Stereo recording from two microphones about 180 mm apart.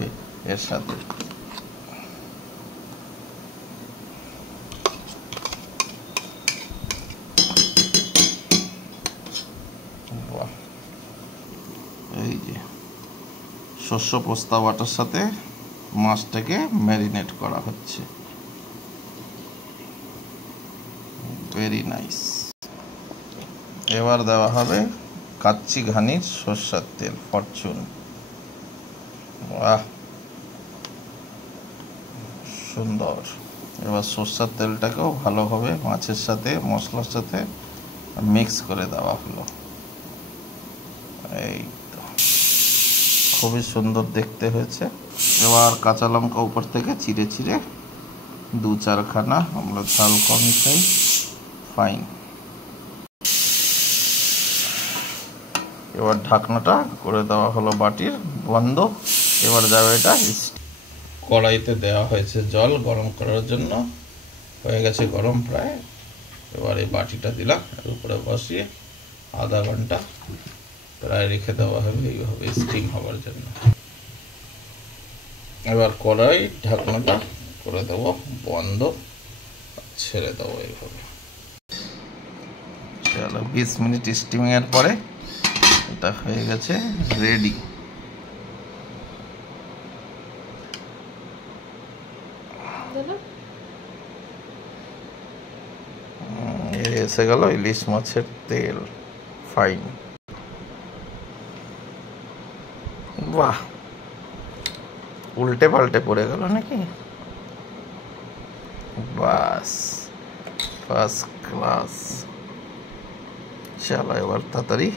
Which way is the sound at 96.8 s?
5° right (ahead or behind).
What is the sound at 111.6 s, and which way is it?
Speech, 10° left (ahead or behind).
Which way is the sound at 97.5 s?
10° right (ahead or behind).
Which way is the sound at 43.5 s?
15° left (ahead or behind).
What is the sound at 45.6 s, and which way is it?
A man's voice, 15° left (ahead or behind).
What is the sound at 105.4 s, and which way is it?
Speech, 15° left (ahead or behind).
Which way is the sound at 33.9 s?
15° left (ahead or behind).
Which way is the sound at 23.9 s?
15° left (ahead or behind).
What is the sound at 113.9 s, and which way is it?
Speech, 10° left (ahead or behind).